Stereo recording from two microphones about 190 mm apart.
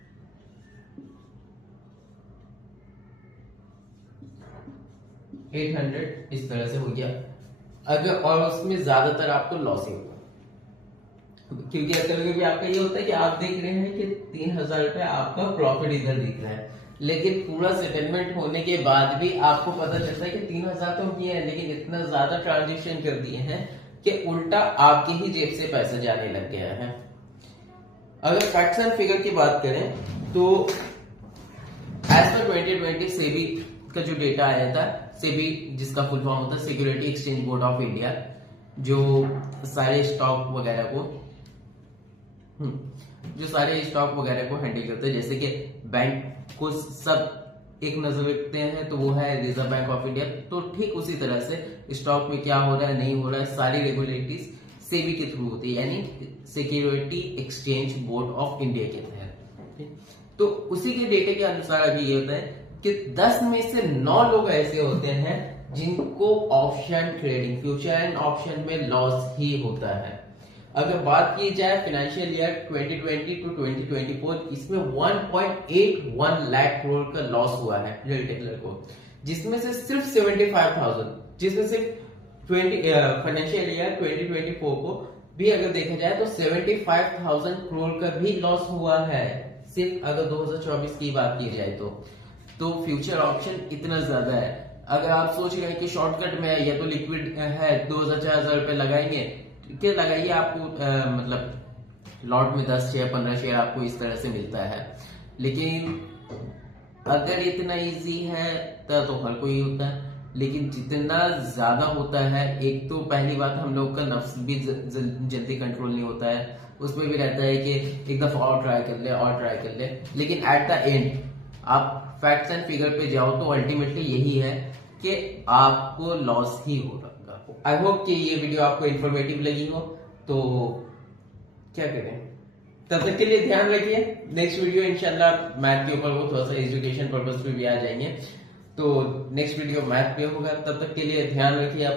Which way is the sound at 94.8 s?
20° right (ahead or behind).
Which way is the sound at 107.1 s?
15° right (ahead or behind).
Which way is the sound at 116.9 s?
15° right (ahead or behind).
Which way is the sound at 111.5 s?
15° right (ahead or behind).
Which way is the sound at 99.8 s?
15° right (ahead or behind).